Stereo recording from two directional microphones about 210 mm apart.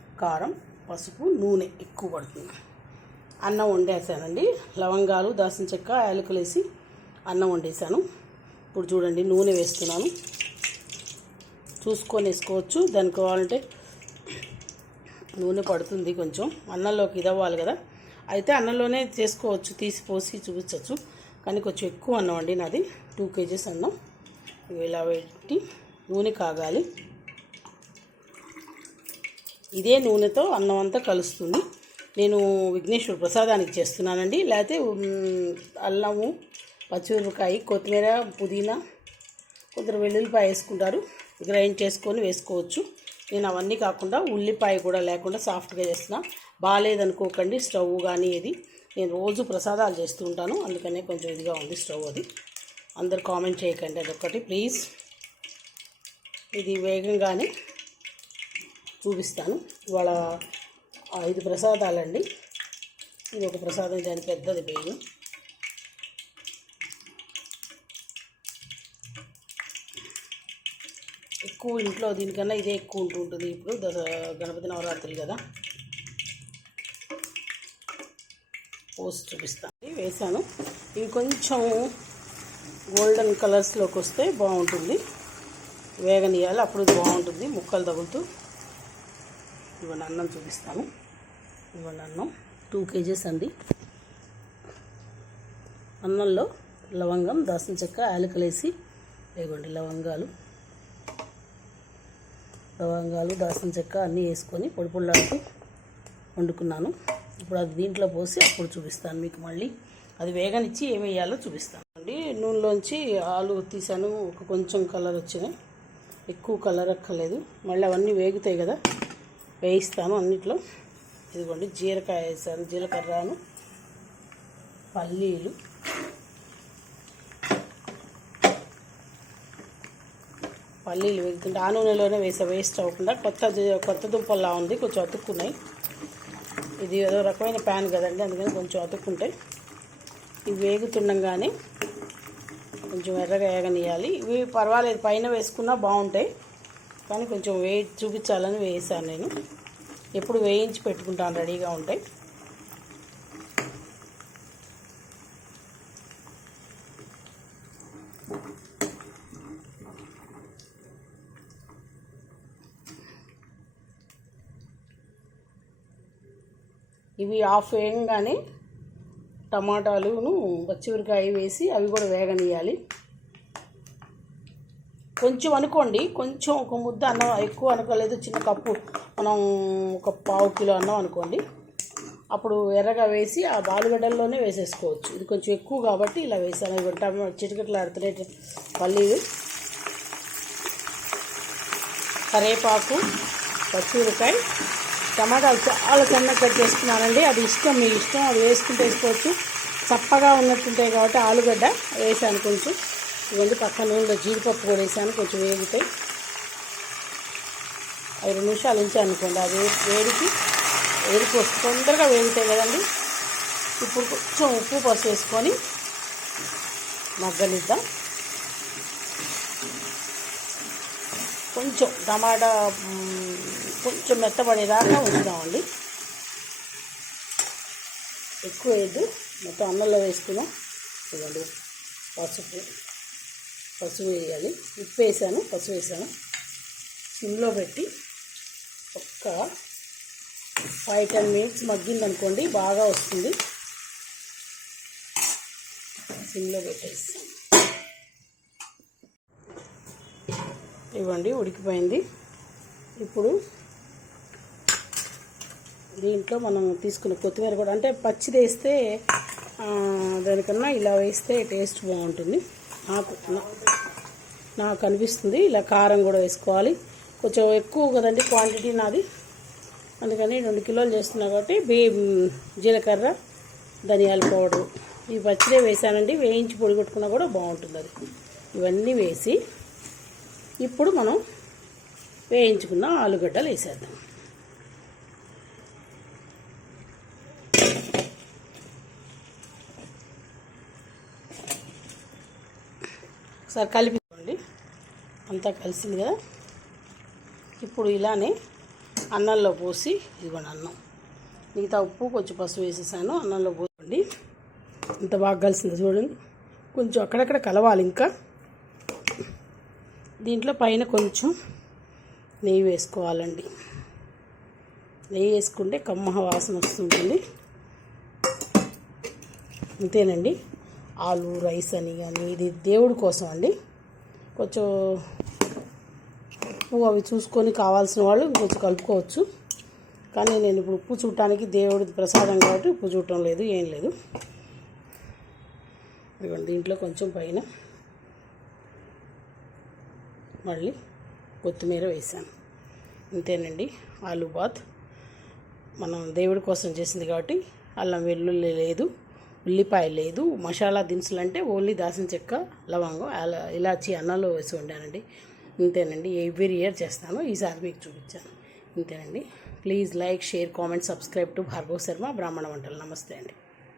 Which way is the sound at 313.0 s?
10° left (ahead or behind).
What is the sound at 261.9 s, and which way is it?
Speech, 30° left (ahead or behind).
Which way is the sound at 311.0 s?
15° right (ahead or behind).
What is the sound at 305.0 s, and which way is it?
A woman's voice, 10° left (ahead or behind).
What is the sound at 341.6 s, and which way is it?
Speech, 15° left (ahead or behind).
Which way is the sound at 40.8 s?
Centre (ahead or behind).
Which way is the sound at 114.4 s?
15° right (ahead or behind).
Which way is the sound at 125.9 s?
Centre (ahead or behind).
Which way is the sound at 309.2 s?
15° left (ahead or behind).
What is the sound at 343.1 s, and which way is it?
Speech, centre (ahead or behind).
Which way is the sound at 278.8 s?
25° left (ahead or behind).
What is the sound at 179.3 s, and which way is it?
A woman's voice, 15° left (ahead or behind).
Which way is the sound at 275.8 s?
30° left (ahead or behind).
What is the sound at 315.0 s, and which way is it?
A woman's voice, 10° left (ahead or behind).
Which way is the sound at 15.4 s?
Centre (ahead or behind).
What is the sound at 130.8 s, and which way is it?
A woman's voice, centre (ahead or behind).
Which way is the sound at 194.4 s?
Centre (ahead or behind).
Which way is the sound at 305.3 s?
Centre (ahead or behind).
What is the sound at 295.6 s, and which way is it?
Speech, centre (ahead or behind).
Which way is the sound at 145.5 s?
15° right (ahead or behind).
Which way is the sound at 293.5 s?
Centre (ahead or behind).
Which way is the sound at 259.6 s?
15° left (ahead or behind).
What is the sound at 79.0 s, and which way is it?
Speech, centre (ahead or behind).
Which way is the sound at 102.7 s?
15° left (ahead or behind).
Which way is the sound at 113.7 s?
Centre (ahead or behind).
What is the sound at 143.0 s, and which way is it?
Speech, centre (ahead or behind).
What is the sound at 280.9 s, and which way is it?
Speech, 15° left (ahead or behind).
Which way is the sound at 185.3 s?
15° left (ahead or behind).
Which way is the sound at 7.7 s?
15° right (ahead or behind).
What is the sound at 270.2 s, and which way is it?
Speech, 25° left (ahead or behind).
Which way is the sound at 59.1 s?
15° left (ahead or behind).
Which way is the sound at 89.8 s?
Centre (ahead or behind).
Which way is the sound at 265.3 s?
20° left (ahead or behind).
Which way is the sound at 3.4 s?
15° right (ahead or behind).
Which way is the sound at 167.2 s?
5° left (ahead or behind).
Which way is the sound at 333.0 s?
Centre (ahead or behind).